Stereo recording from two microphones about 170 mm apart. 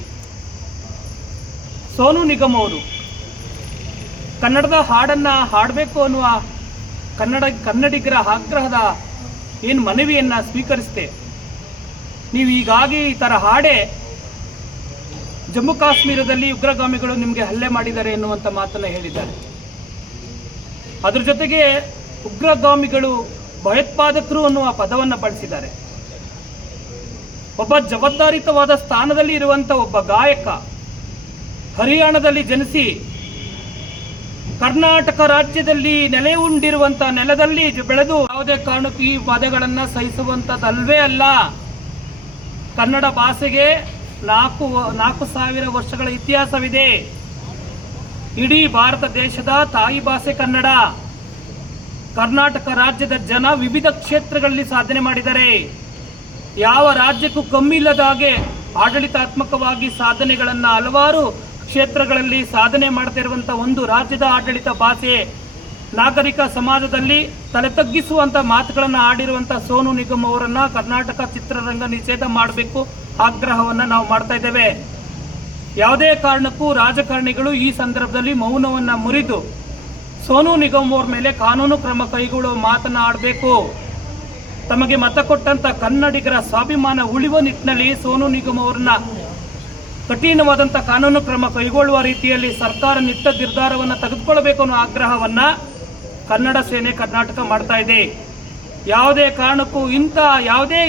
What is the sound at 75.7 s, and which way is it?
A woman's voice, 15° right (ahead or behind).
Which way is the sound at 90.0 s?
15° right (ahead or behind).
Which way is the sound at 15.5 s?
15° right (ahead or behind).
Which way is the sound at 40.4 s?
20° right (ahead or behind).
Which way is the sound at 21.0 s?
20° right (ahead or behind).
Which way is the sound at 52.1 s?
15° right (ahead or behind).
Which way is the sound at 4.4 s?
15° right (ahead or behind).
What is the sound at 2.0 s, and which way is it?
A man's voice, 15° right (ahead or behind).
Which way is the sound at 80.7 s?
15° right (ahead or behind).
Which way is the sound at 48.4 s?
15° right (ahead or behind).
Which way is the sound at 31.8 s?
15° right (ahead or behind).